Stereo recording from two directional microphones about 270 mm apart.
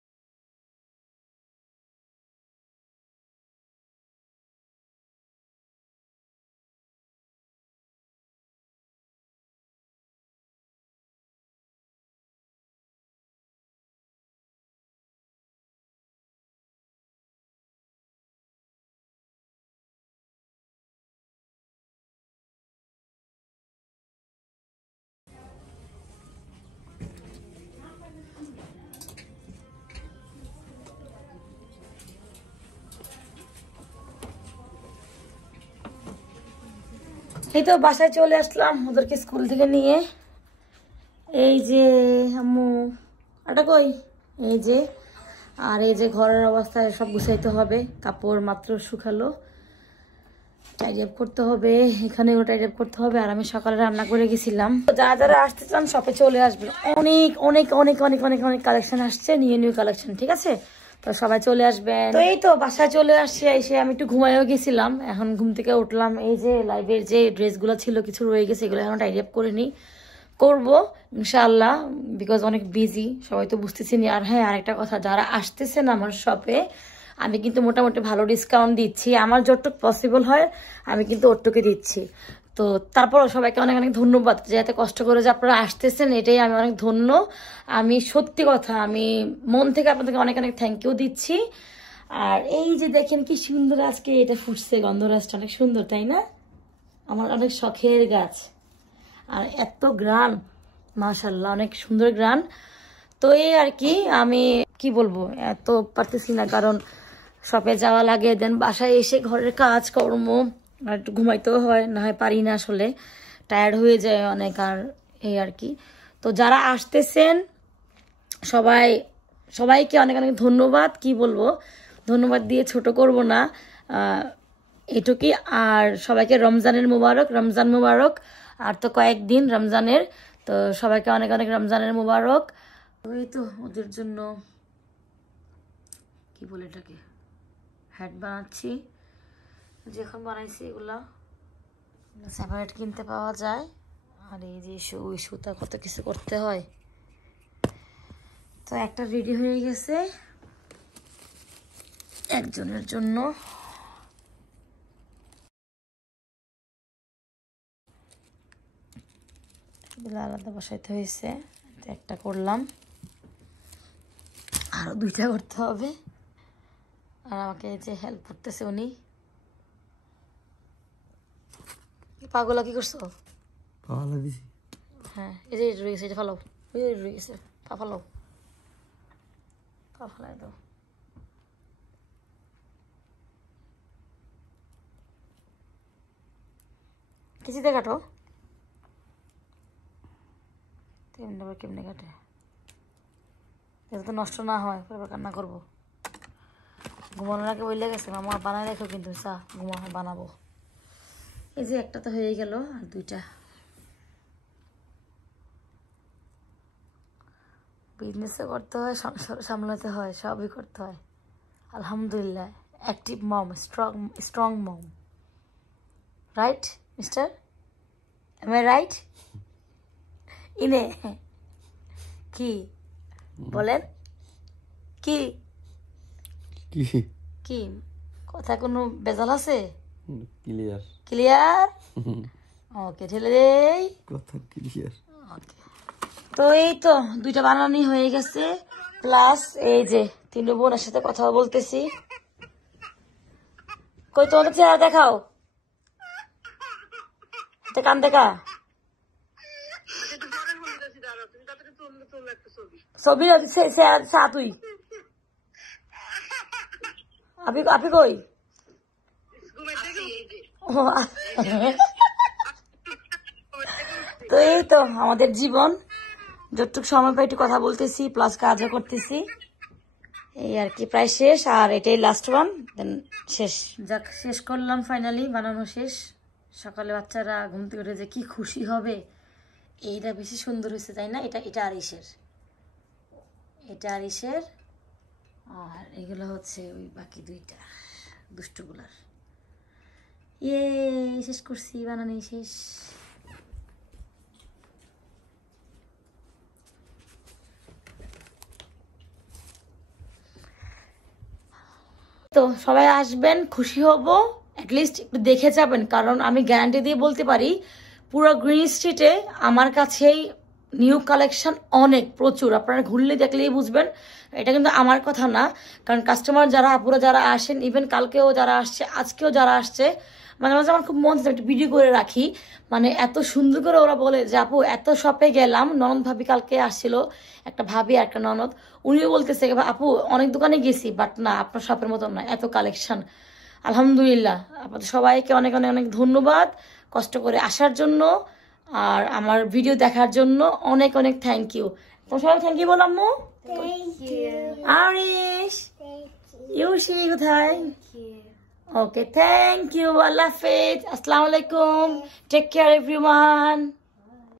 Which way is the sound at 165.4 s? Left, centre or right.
Centre.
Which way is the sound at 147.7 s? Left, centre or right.
Centre.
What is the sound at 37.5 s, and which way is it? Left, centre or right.
A woman's voice, centre.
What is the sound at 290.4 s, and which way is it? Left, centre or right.
Speech, centre.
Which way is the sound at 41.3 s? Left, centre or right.
Centre.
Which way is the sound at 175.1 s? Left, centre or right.
Centre.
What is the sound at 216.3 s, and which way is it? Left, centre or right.
A woman's voice, centre.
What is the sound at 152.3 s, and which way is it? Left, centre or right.
Speech, centre.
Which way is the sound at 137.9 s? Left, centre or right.
Centre.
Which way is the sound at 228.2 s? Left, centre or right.
Centre.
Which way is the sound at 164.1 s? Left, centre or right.
Centre.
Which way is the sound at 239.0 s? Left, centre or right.
Centre.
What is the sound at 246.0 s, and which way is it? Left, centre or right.
Laughter, centre.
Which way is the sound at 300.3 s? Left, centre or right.
Centre.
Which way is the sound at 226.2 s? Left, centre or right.
Centre.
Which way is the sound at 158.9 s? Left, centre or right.
Centre.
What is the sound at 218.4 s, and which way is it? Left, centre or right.
A woman's voice, centre.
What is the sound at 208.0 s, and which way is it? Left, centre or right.
A woman's voice, centre.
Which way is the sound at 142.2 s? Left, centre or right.
Centre.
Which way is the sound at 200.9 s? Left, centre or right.
Centre.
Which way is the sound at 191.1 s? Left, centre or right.
Centre.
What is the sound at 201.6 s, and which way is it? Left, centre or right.
Speech, centre.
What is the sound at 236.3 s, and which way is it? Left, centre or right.
A woman's voice, centre.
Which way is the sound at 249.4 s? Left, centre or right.
Centre.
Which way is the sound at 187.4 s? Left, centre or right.
Centre.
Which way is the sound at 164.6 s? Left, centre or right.
Centre.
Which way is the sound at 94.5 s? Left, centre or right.
Centre.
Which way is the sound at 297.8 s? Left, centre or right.
Centre.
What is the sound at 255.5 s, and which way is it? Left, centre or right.
Laughter, centre.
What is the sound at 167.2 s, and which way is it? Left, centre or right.
A woman's voice, centre.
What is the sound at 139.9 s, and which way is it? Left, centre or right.
Speech, centre.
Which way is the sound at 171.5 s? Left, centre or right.
Centre.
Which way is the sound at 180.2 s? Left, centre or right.
Centre.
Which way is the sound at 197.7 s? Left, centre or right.
Centre.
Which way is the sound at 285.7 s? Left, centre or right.
Centre.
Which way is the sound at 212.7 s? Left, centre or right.
Centre.